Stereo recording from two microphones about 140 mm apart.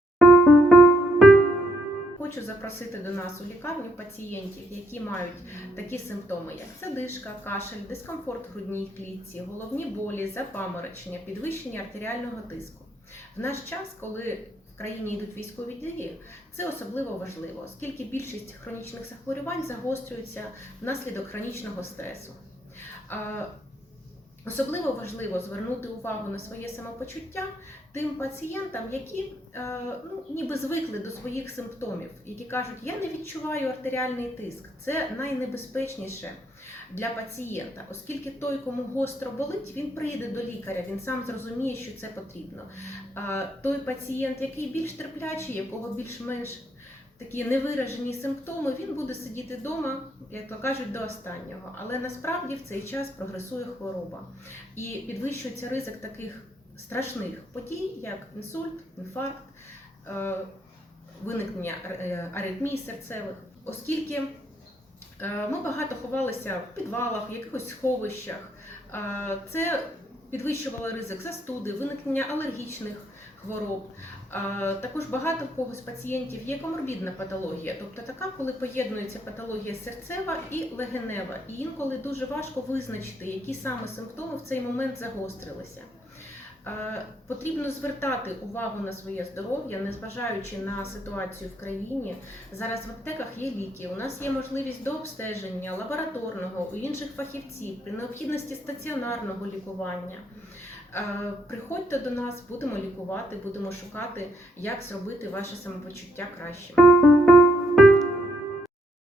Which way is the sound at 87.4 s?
15° left (ahead or behind).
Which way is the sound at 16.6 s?
15° left (ahead or behind).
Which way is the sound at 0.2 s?
5° left (ahead or behind).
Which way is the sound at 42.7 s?
15° left (ahead or behind).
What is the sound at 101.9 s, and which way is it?
A woman's voice, 15° left (ahead or behind).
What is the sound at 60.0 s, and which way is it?
A woman's voice, 15° left (ahead or behind).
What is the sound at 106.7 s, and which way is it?
Keyboard, 5° left (ahead or behind).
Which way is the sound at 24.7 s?
15° left (ahead or behind).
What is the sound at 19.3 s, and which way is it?
Speech, 20° left (ahead or behind).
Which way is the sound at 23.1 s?
15° left (ahead or behind).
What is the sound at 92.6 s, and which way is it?
A woman's voice, 15° left (ahead or behind).